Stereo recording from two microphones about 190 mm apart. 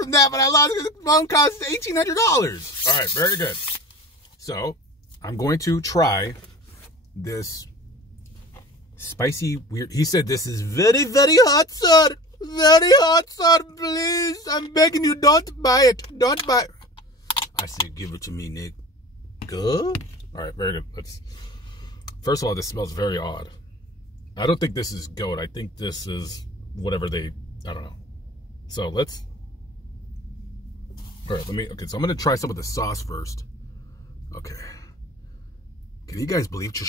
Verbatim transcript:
from that, but I lost because the phone cost eighteen hundred dollars. All right, very good. So I'm going to try this spicy weird. He said this is very, very hot, sir. Very hot, sir. Please, I'm begging you, don't buy it. Don't buy it. I said, give it to me, Nick. Good. All right, very good. Let's. First of all, this smells very odd. I don't think this is goat. I think this is whatever they. I don't know. So let's. All right, let me. Okay, so I'm gonna try some of the sauce first. Okay. Can you guys believe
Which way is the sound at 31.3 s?
25° left (ahead or behind).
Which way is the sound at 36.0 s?
20° left (ahead or behind).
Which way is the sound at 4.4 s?
20° left (ahead or behind).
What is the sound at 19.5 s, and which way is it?
Speech, 20° left (ahead or behind).